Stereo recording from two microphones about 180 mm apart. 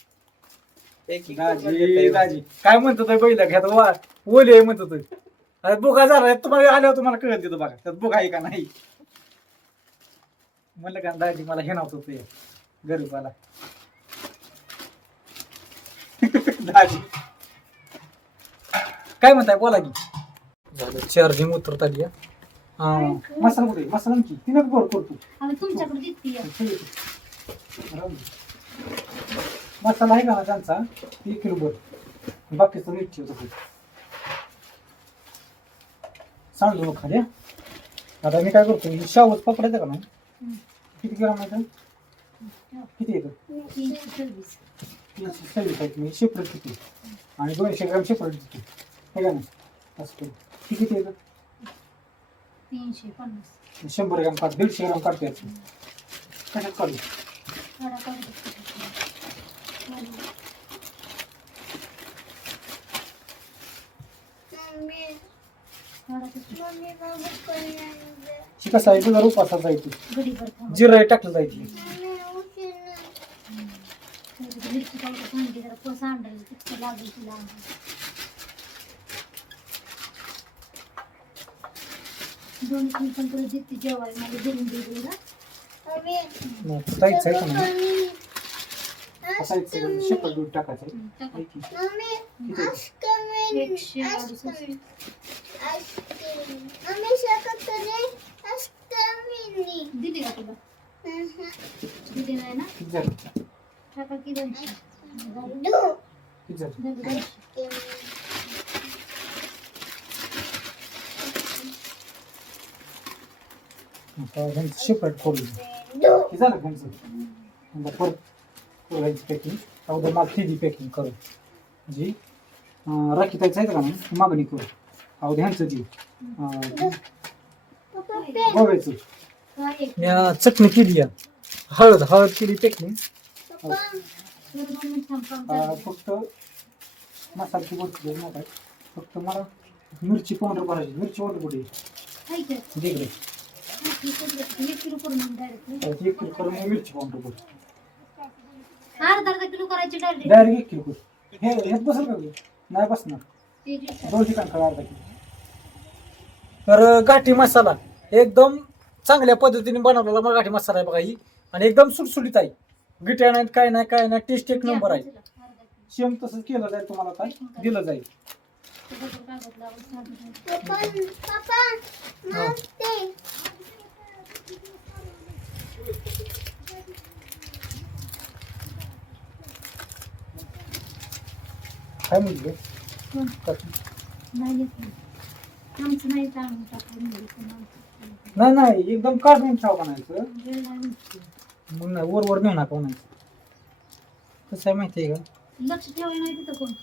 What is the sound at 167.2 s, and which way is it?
Speech, 10° right (ahead or behind).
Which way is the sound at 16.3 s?
5° right (ahead or behind).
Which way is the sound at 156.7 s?
15° right (ahead or behind).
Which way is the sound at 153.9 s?
40° right (ahead or behind).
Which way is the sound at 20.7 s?
10° right (ahead or behind).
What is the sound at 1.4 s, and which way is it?
Speech, 5° right (ahead or behind).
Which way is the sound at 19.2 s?
5° right (ahead or behind).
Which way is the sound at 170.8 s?
5° left (ahead or behind).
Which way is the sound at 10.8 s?
5° right (ahead or behind).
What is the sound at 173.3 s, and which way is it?
Speech, 25° right (ahead or behind).